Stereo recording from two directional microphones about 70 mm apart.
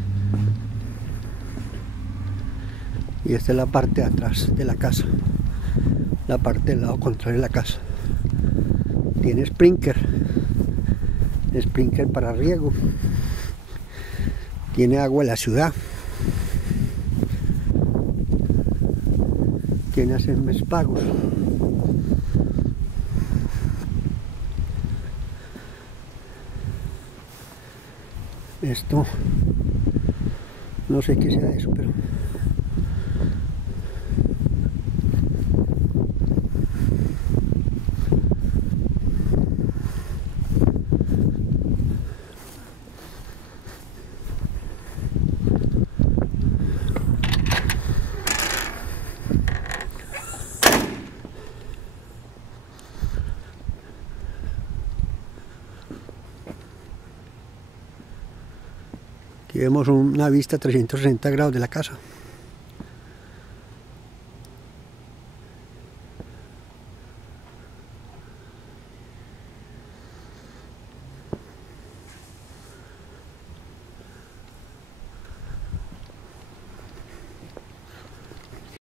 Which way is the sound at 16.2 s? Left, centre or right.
Centre.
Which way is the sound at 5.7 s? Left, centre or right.
Centre.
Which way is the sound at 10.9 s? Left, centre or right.
Centre.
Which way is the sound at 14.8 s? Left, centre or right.
Centre.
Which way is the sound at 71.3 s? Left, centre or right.
Left.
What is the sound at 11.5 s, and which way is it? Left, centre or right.
Speech, left.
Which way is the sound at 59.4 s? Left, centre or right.
Centre.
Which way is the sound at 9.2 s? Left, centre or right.
Centre.